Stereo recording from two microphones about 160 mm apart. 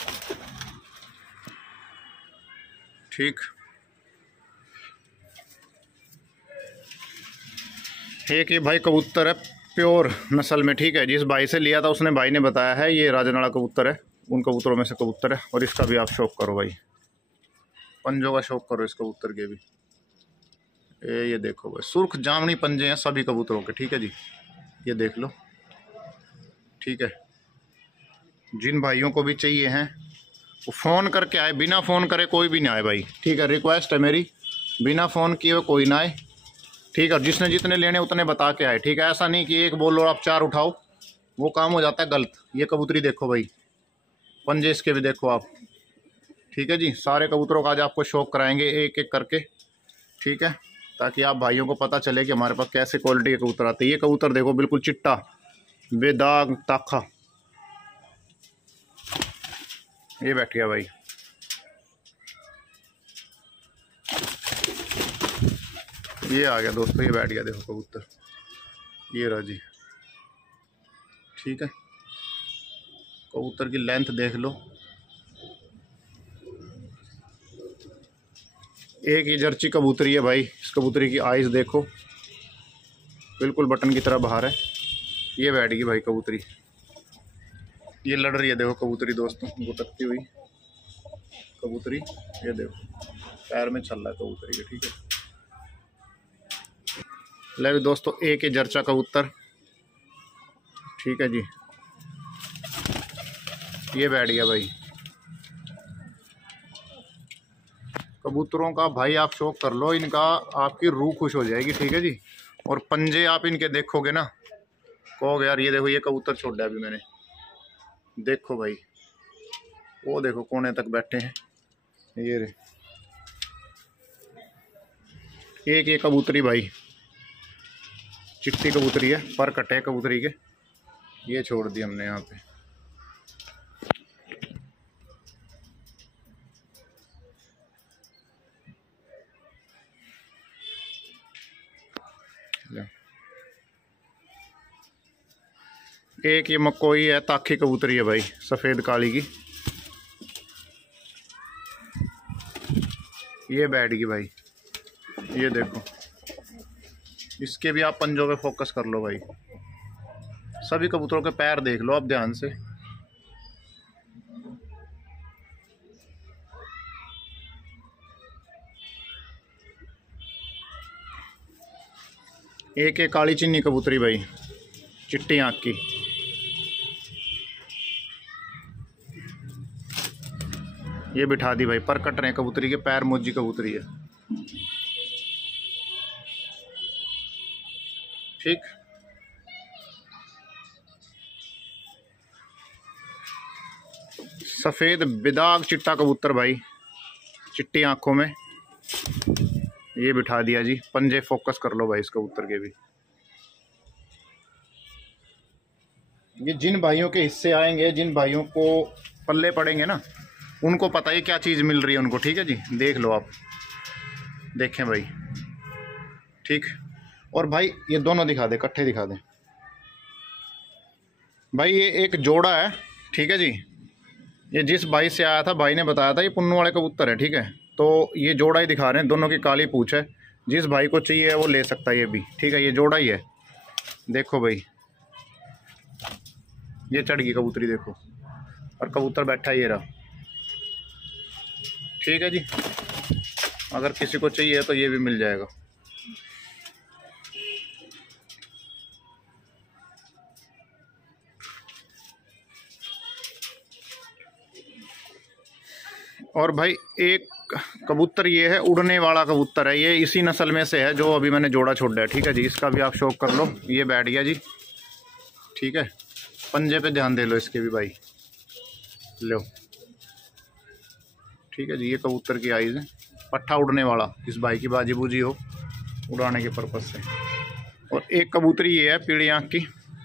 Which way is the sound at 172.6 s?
10° right (ahead or behind).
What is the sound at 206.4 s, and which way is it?
Speech, 20° right (ahead or behind).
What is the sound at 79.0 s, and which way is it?
Speech, 15° right (ahead or behind).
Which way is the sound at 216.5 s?
5° right (ahead or behind).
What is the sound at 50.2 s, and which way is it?
Speech, 20° right (ahead or behind).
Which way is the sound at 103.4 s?
5° right (ahead or behind).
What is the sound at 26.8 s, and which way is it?
A man's voice, 10° right (ahead or behind).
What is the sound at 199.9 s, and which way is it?
Speech, 15° right (ahead or behind).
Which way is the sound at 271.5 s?
Centre (ahead or behind).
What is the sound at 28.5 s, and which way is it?
Speech, 15° right (ahead or behind).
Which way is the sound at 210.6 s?
5° right (ahead or behind).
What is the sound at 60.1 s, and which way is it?
Speech, 10° right (ahead or behind).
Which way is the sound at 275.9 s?
15° right (ahead or behind).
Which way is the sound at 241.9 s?
10° right (ahead or behind).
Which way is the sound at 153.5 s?
15° right (ahead or behind).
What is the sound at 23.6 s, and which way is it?
Speech, 10° right (ahead or behind).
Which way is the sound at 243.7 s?
10° right (ahead or behind).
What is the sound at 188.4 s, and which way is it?
Speech, 5° right (ahead or behind).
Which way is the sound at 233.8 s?
5° right (ahead or behind).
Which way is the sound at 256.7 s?
5° right (ahead or behind).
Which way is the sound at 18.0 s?
5° right (ahead or behind).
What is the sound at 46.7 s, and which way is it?
Speech, 10° right (ahead or behind).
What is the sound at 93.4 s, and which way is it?
Speech, 5° right (ahead or behind).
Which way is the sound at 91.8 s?
Centre (ahead or behind).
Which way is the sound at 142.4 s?
15° right (ahead or behind).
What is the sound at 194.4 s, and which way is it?
Speech, 10° right (ahead or behind).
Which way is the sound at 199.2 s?
15° right (ahead or behind).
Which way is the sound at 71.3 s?
5° right (ahead or behind).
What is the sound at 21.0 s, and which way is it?
Speech, 5° right (ahead or behind).